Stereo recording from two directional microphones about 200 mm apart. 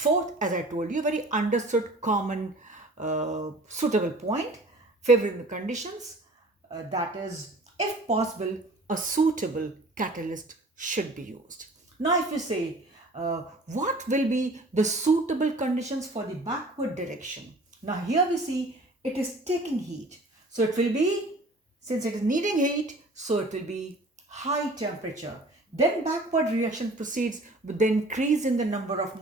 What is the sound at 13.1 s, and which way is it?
Speech, 35° right (ahead or behind).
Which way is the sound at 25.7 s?
35° right (ahead or behind).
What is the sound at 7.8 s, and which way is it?
Speech, 35° right (ahead or behind).